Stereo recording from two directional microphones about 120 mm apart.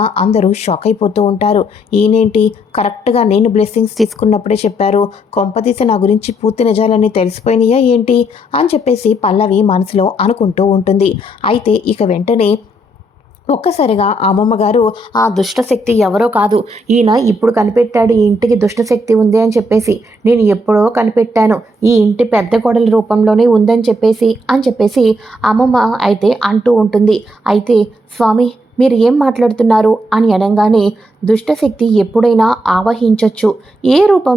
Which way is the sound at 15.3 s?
Centre (ahead or behind).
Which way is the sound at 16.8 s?
80° right.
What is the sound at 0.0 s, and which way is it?
Speech, 55° left (ahead or behind).